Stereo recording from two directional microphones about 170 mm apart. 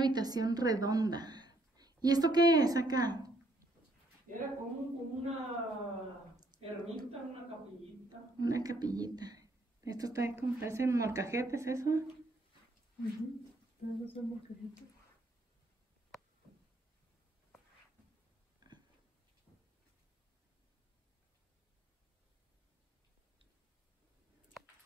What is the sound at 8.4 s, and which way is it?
Speech, 20° right (ahead or behind).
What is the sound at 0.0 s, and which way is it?
Speech, 25° right (ahead or behind).